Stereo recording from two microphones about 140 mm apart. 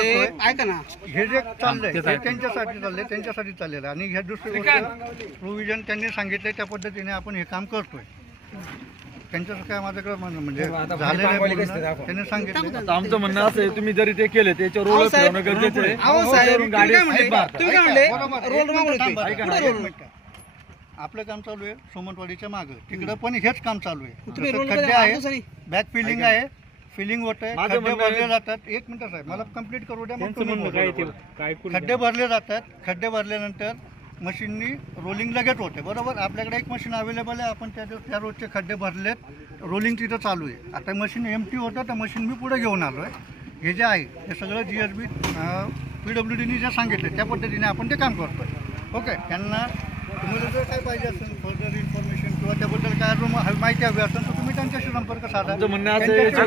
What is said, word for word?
ऐका ना, हे जे चाललंय ते त्यांच्यासाठी चाललंय, त्यांच्यासाठी चाललेलं आणि ह्या दुसरी गोष्ट प्रोव्हिजन त्यांनी सांगितले त्या पद्धतीने आपण हे काम करतोय. त्यांच्याच काय माझ्याकडे म्हणजे झालेलं आहे त्यांनी सांगितलं. आमचं म्हणणं असं आहे, तुम्ही जरी ते केले त्याच्यावर रोल ठेवणं गरजेचं आहे. आपलं काम चालू आहे सोमनवाडीच्या मागं, तिकडं पण हेच काम चालू आहे. खड्डे आहे, बॅक फिलिंग आहे, फिलिंग होत आहे, खड्डे भरले जातात. एक मिनिट साहेब मला कंप्लीट करू द्या. मग खड्डे भरले जातात, खड्डे भरल्यानंतर मशीननी रोलिंग लगेच होते. बरोबर, आपल्याकडे एक मशीन अवेलेबल आहे, आपण त्या त्या रोजचे खड्डे भरलेत, रोलिंग तिथं चालू आहे. आता मशीन एम टी होतं तर मशीन मी पुढे घेऊन आलो आहे. हे जे आहे हे सगळं जी एस बी पी डब्ल्यू डीनी जे सांगितले त्या पद्धतीने आपण ते काम करतो आहे. ओके, त्यांना तुम्हाला जर काय पाहिजे असेल फर्दर इन्फॉर्मेशन किंवा त्याबद्दल काय माहिती हवी असेल तर तुम्ही त्यांच्याशी संपर्क साधा.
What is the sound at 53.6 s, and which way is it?
Speech, 20° left (ahead or behind).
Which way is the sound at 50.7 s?
65° left (ahead or behind).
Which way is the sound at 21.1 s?
35° left (ahead or behind).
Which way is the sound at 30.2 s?
25° right (ahead or behind).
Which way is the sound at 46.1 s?
30° left (ahead or behind).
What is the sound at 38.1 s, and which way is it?
Speech, 25° left (ahead or behind).